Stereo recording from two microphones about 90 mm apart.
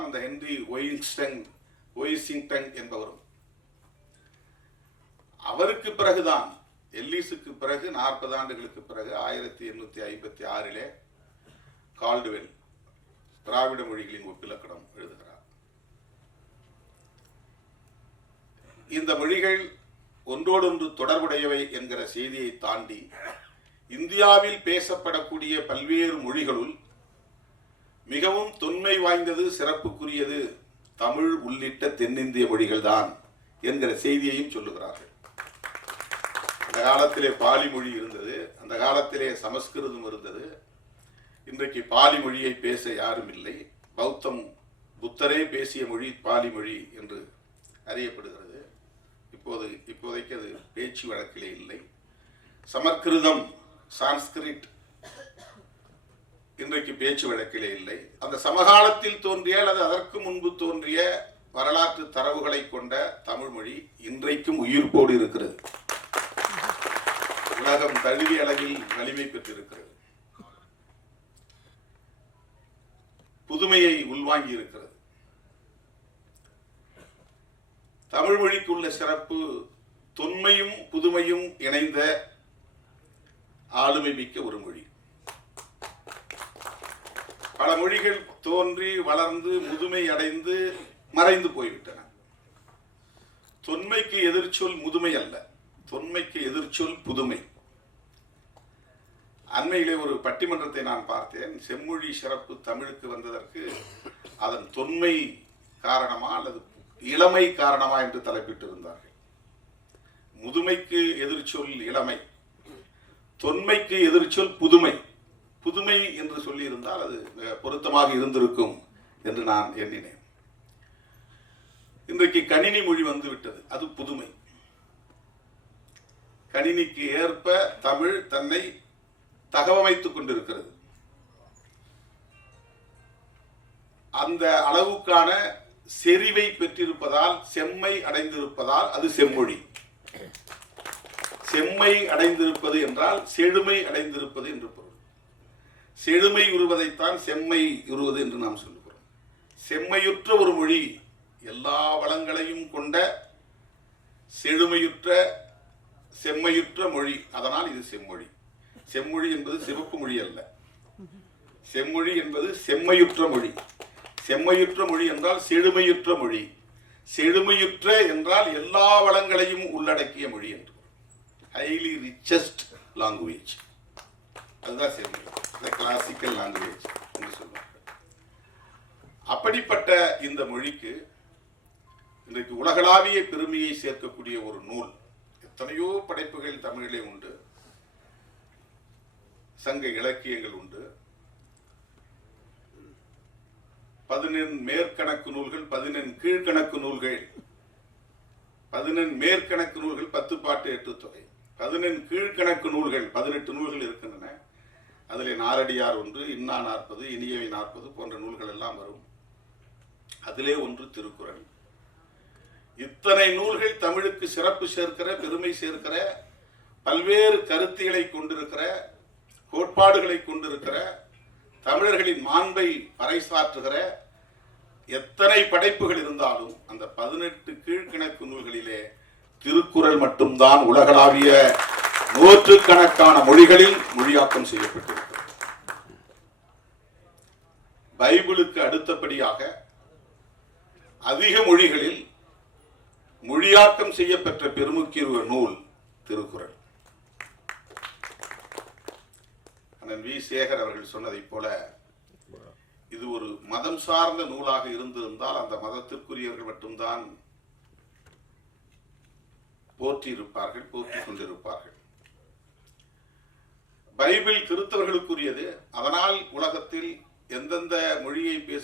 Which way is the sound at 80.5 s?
15° left (ahead or behind).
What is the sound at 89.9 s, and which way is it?
A man's voice, 15° left (ahead or behind).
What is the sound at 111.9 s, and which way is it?
Speech, 15° left (ahead or behind).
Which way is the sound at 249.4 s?
20° left (ahead or behind).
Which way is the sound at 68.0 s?
15° left (ahead or behind).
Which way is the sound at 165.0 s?
15° left (ahead or behind).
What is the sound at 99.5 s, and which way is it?
A man's voice, 15° left (ahead or behind).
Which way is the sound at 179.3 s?
15° left (ahead or behind).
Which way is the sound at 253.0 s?
15° left (ahead or behind).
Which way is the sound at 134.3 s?
15° left (ahead or behind).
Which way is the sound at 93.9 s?
15° left (ahead or behind).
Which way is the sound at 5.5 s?
15° left (ahead or behind).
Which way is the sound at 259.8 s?
15° left (ahead or behind).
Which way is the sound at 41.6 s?
15° left (ahead or behind).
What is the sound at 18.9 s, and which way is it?
A man's voice, 15° left (ahead or behind).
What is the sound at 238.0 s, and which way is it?
Speech, 15° left (ahead or behind).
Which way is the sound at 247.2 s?
10° left (ahead or behind).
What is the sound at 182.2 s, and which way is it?
A man's voice, 15° left (ahead or behind).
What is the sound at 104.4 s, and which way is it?
A man's voice, 15° left (ahead or behind).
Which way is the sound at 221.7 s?
15° left (ahead or behind).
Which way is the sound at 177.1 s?
70° left (ahead or behind).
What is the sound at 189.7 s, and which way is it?
A man's voice, 15° left (ahead or behind).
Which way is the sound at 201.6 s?
15° left (ahead or behind).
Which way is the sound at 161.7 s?
15° left (ahead or behind).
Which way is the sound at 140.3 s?
10° left (ahead or behind).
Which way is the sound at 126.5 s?
15° left (ahead or behind).